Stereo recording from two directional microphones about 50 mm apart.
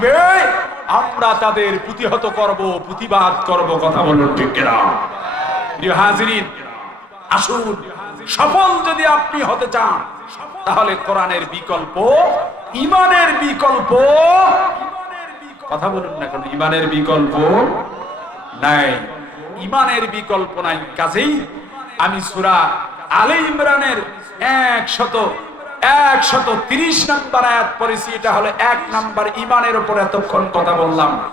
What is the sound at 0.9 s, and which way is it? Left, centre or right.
A man's voice, right.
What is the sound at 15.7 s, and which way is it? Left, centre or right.
A man's voice, right.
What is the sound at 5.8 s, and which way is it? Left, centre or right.
A man's voice, right.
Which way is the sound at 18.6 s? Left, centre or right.
Right.